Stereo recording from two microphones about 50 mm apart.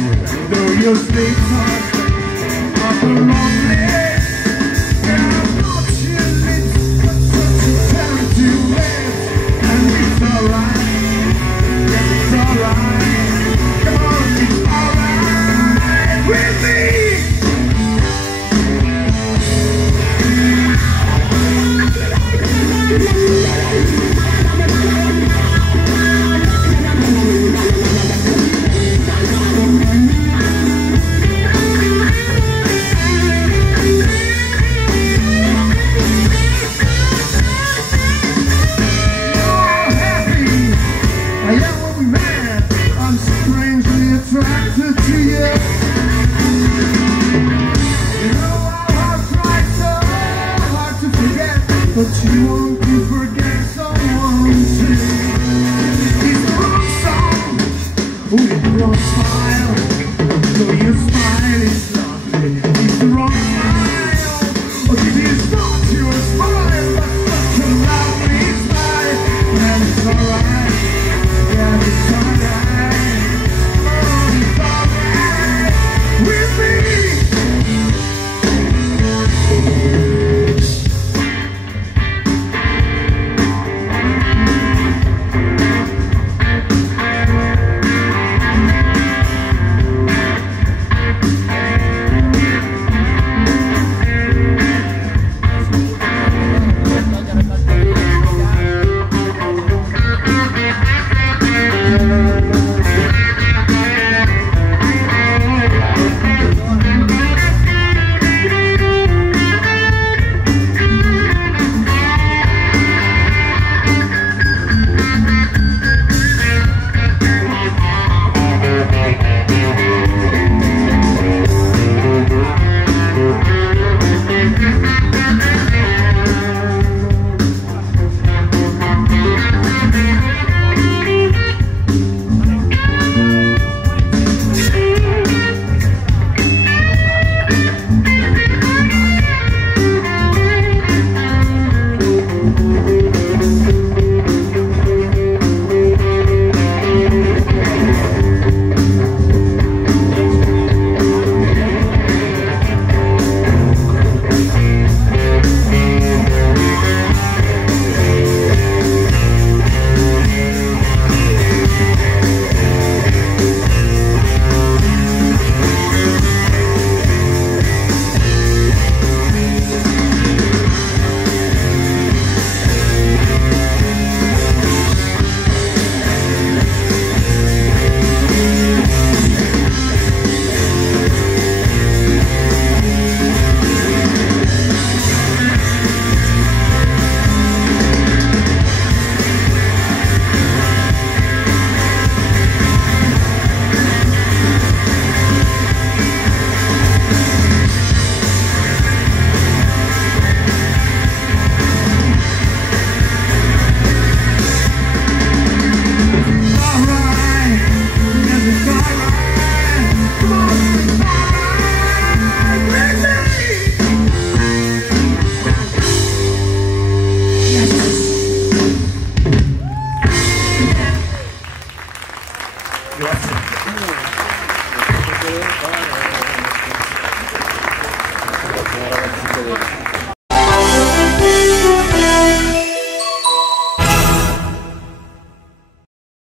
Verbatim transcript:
Though your states are up along there, and I'm not your lips, but such a talented lips. And it's alright, yes it's alright, come on, it's alright with me. Attracted to you. You know our hearts try so hard to forget, but you want to forget someone too. It's the wrong song with the wrong smile. Though your smile is lovely, it's the wrong smile. Oh, this is not your smile, but such a lovely smile. And it's alright, yeah, it's alright.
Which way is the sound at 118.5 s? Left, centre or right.
Left.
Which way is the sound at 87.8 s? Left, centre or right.
Left.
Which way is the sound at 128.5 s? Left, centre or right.
Left.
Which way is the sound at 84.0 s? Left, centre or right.
Left.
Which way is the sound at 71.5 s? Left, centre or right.
Left.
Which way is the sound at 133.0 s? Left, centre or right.
Left.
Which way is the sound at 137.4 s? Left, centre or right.
Left.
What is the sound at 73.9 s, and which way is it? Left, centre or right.
Music, left.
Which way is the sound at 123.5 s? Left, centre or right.
Left.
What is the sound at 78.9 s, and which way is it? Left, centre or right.
Music, left.